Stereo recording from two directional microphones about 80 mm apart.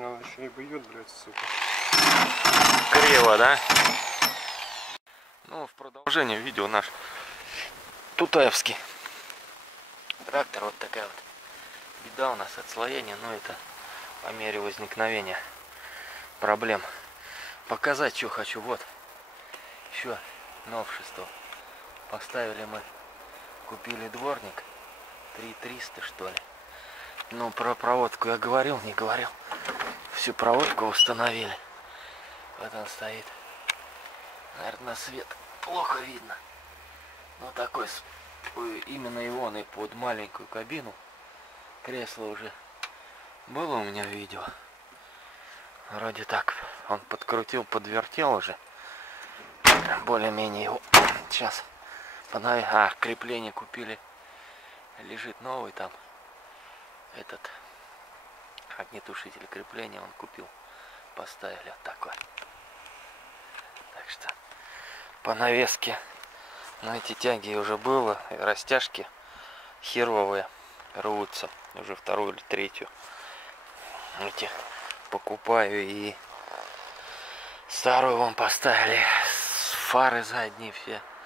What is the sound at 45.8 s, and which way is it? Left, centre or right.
Speech, centre.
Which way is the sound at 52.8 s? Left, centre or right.
Centre.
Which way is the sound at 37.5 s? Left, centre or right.
Centre.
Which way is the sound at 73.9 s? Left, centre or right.
Centre.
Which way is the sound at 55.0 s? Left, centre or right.
Centre.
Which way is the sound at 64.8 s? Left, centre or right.
Centre.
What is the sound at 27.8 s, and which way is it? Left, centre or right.
Speech, right.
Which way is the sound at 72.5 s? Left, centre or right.
Centre.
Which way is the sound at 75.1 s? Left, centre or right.
Centre.